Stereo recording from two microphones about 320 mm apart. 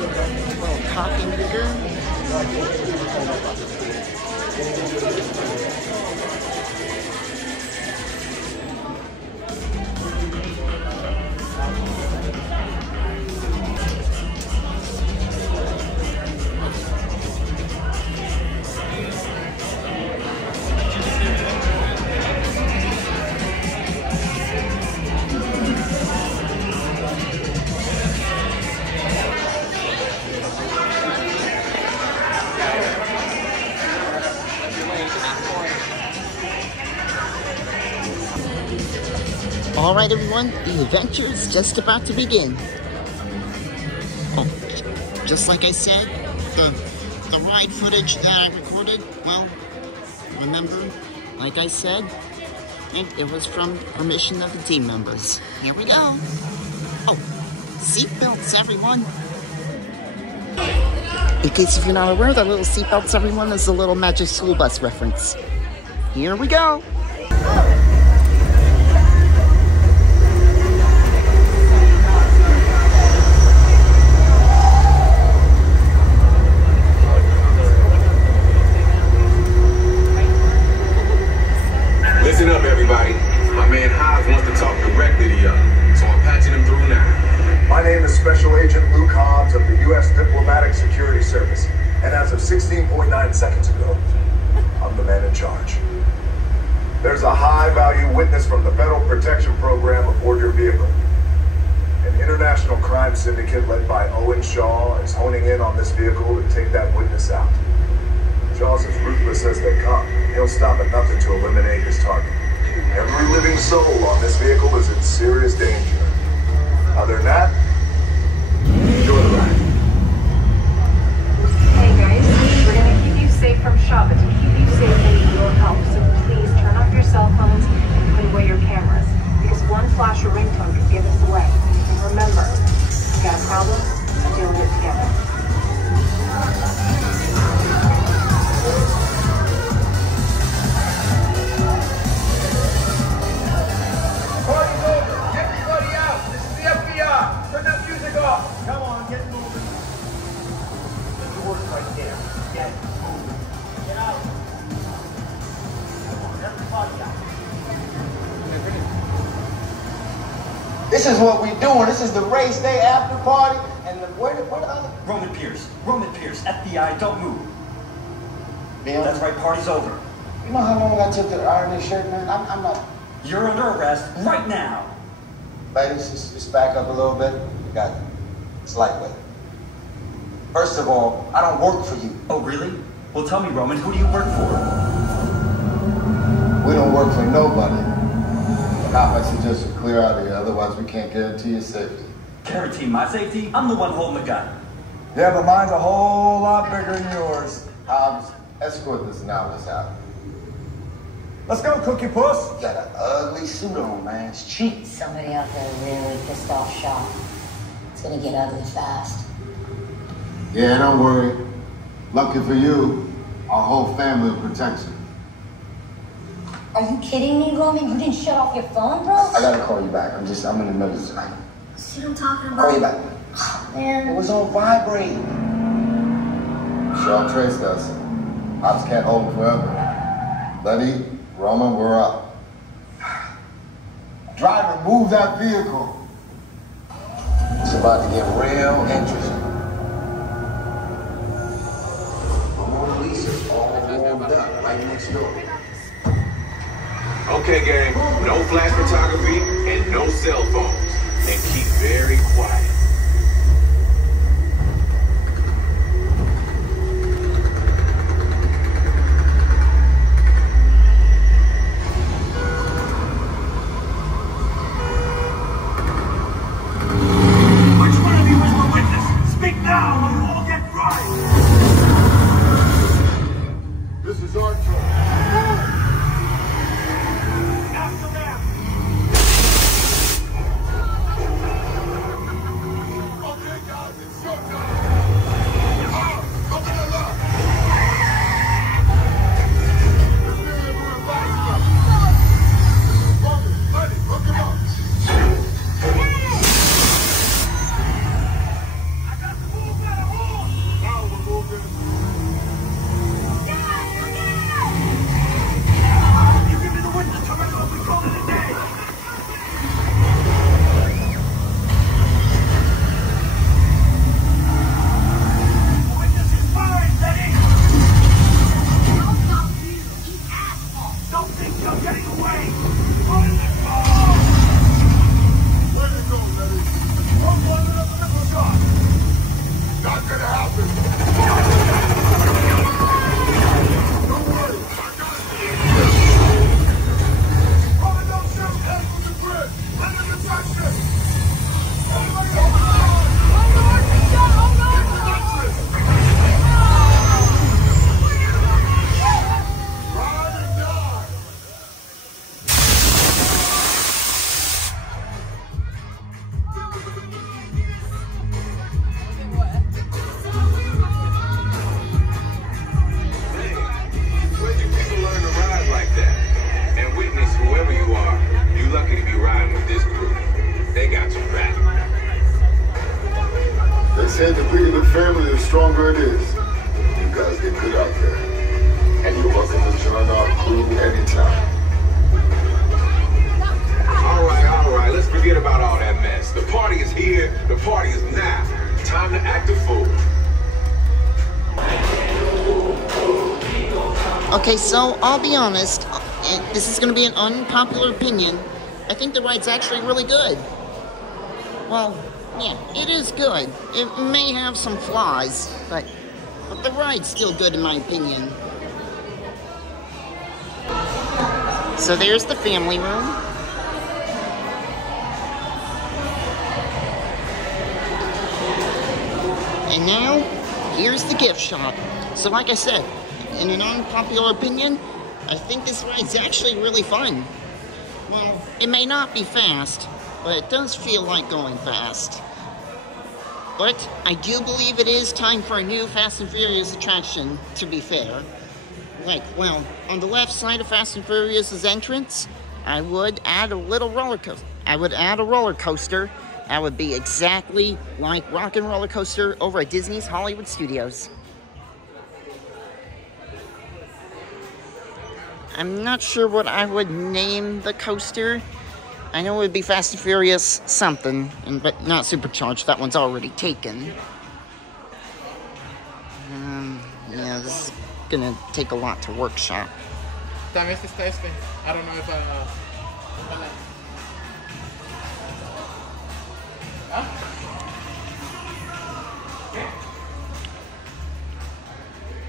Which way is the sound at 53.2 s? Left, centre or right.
Centre.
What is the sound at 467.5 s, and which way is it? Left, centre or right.
Speech, centre.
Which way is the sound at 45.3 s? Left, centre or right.
Left.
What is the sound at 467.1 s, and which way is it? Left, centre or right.
Music, centre.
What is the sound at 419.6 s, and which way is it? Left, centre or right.
A woman's voice, left.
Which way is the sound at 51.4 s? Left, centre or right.
Centre.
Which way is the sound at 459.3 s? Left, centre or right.
Centre.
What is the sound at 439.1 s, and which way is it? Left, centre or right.
Speech, left.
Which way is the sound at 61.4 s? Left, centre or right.
Centre.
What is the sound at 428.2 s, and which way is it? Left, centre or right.
Speech, centre.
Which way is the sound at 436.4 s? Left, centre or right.
Centre.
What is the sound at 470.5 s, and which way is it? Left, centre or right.
Speech, left.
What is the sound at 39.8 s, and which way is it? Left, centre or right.
Music, centre.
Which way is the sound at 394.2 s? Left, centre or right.
Centre.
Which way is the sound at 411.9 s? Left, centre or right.
Centre.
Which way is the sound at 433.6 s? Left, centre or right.
Centre.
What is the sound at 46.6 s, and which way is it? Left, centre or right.
Speech, left.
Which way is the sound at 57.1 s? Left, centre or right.
Centre.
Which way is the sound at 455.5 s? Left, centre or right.
Centre.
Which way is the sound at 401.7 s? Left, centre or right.
Centre.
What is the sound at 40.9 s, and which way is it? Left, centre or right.
Speech, centre.